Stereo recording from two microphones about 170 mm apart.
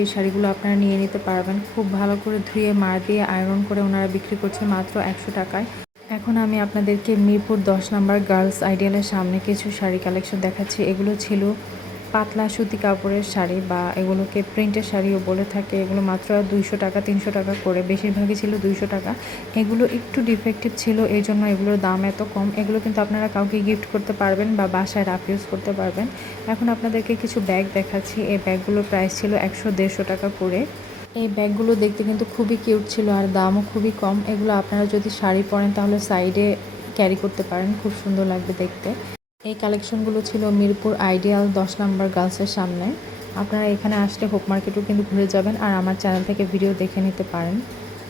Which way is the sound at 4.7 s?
25° left (ahead or behind).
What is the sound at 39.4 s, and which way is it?
A woman's voice, 30° left (ahead or behind).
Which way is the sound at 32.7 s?
25° left (ahead or behind).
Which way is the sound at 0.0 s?
20° left (ahead or behind).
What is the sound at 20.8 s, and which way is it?
A woman's voice, 20° left (ahead or behind).